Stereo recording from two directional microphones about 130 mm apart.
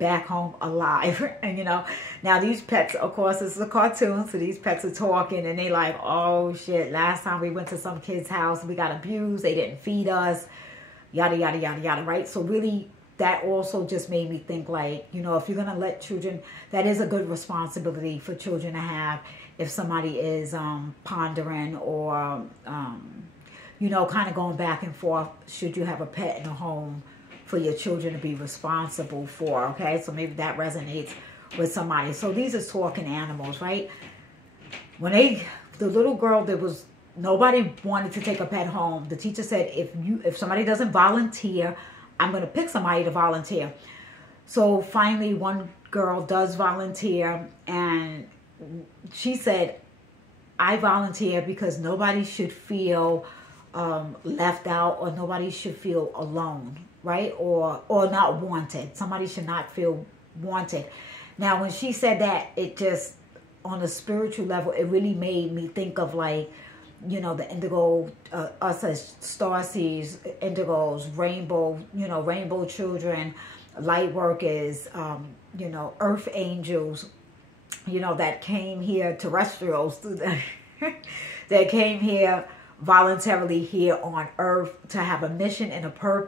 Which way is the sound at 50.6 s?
25° right (ahead or behind).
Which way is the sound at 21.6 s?
25° right (ahead or behind).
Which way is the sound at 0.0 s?
20° right (ahead or behind).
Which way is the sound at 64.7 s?
20° right (ahead or behind).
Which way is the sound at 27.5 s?
20° right (ahead or behind).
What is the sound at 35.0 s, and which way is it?
Speech, 25° right (ahead or behind).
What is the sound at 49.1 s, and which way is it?
A woman's voice, 20° right (ahead or behind).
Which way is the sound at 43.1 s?
25° right (ahead or behind).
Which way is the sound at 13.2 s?
20° right (ahead or behind).